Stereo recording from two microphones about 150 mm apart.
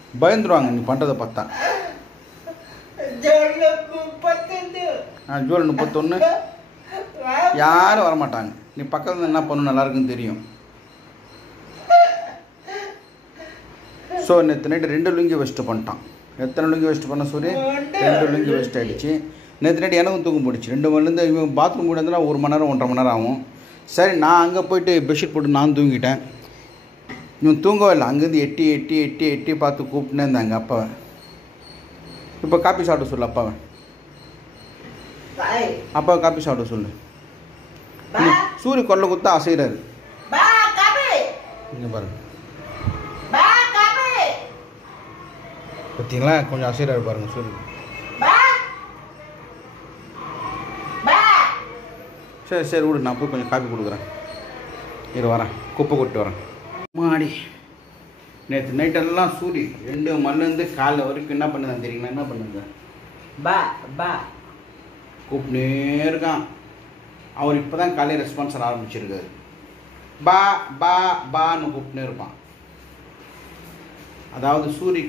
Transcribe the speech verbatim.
பயந்துருவாங்க நீ பண்ணுறதை பார்த்தா. ஜூலை முப்பத்தொன்று யாரும் வரமாட்டாங்க. நீ பக்கத்தில் என்ன பண்ணணும் நல்லா இருக்குன்னு தெரியும். ஸோ நேற்று நைட்டு ரெண்டு லுங்கி வெஸ்ட்டு பண்ணிட்டான். எத்தனை லுங்கி வெஸ்ட்டு பண்ண சொல்லி ரெண்டு லுங்கி வெஸ்ட் ஆகிடுச்சு. நேற்று நைட்டு எனக்கும் தூக்கம் போயிடுச்சு. ரெண்டு மணிலேருந்து இவங்க பாத்ரூம் கூட இருந்தால் ஒரு மணி நேரம் ஒன்றரை மணி நேரம் ஆகும். சரி நான் அங்கே போய்ட்டு பெட்ஷீட் போட்டு நான் தூங்கிட்டேன். இவன் தூங்கவே இல்லை. அங்கேருந்து எட்டி எட்டி எட்டி எட்டி பார்த்து கூப்பிட்டுனே இருந்தாங்க அப்பாவை. இப்போ காப்பி சாப்பிட சொல்லு அப்பாவை. அப்பாவை காப்பி சாப்பிட சொல்லு. சூரிய கொல்லை குத்தா அசைகிறாரு. இங்கே பாருங்க பார்த்தீங்களா, கொஞ்சம் அசைகிறாரு பாருங்க சூரிய. சரி சரி விடு, நான் போய் கொஞ்சம் காப்பி கொடுக்குறேன். இரு வரேன், குப்பை கொட்டு வரேன். மாடி நேற்று நைட்டெல்லாம் சூரி ரெண்டு மணிலேருந்து காலைல வரைக்கும் என்ன பண்ணுதான் தெரியுங்களா? என்ன பண்ணுங்க பா பா கூப்பிட்டே இருக்கான். அவர் இப்போ தான் காலையில் ரெஸ்பான்ஸ் ஆரம்பிச்சிருக்காரு. பா பா பான்னு கூப்பிட்டே இருப்பான். அதாவது சூரி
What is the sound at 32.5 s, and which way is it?
A man's voice, 15° right (ahead or behind).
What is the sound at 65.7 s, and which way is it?
Speech, 10° left (ahead or behind).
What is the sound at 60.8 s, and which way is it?
Speech, 10° left (ahead or behind).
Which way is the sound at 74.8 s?
10° left (ahead or behind).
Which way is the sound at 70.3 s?
5° left (ahead or behind).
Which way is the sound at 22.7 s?
15° right (ahead or behind).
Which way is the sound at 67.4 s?
15° left (ahead or behind).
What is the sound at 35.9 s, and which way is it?
A man's voice, 20° right (ahead or behind).